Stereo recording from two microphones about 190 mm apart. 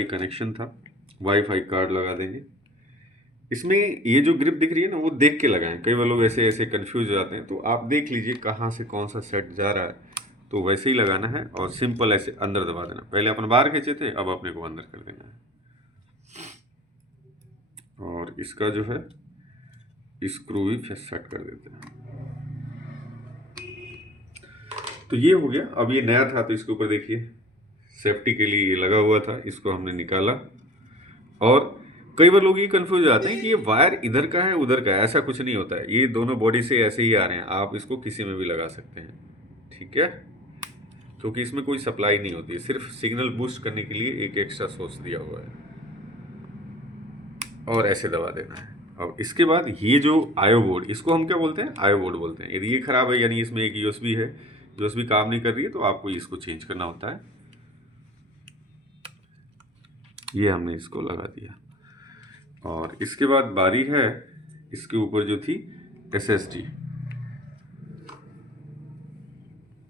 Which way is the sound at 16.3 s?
35° right (ahead or behind).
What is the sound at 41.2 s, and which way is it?
A man's voice, 30° right (ahead or behind).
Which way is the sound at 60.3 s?
25° right (ahead or behind).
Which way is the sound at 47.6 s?
20° right (ahead or behind).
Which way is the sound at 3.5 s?
45° right (ahead or behind).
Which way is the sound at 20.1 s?
35° right (ahead or behind).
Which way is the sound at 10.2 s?
30° right (ahead or behind).